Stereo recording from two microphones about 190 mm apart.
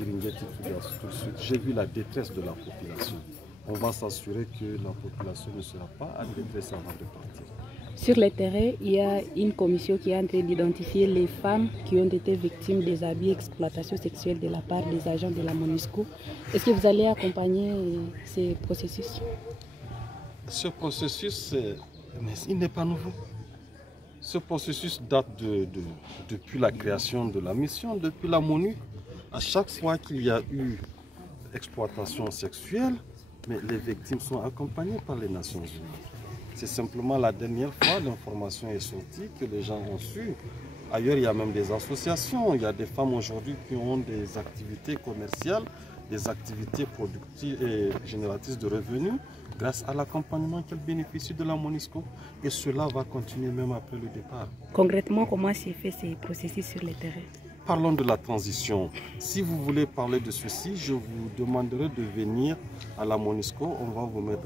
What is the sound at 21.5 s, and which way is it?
Speech, centre (ahead or behind).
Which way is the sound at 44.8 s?
5° right (ahead or behind).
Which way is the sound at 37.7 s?
20° left (ahead or behind).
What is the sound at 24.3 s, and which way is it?
Speech, centre (ahead or behind).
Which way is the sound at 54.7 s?
35° right (ahead or behind).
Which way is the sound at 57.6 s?
5° left (ahead or behind).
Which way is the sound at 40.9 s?
Centre (ahead or behind).